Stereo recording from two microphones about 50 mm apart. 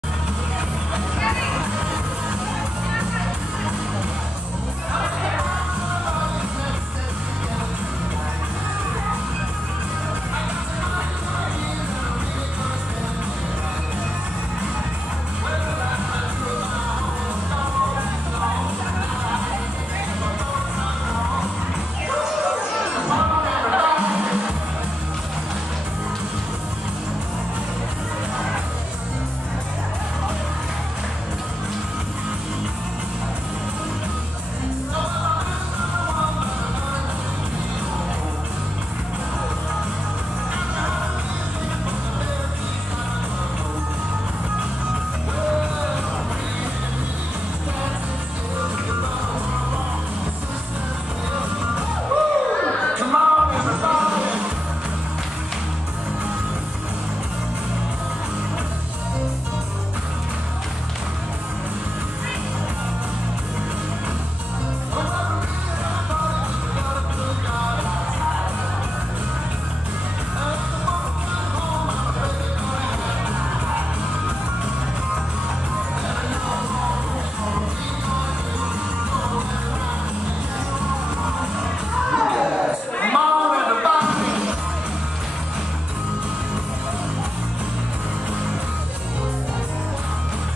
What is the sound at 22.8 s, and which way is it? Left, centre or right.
Music, centre.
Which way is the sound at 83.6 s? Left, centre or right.
Centre.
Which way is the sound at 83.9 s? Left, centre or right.
Centre.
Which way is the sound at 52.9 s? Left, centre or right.
Right.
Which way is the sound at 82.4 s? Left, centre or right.
Centre.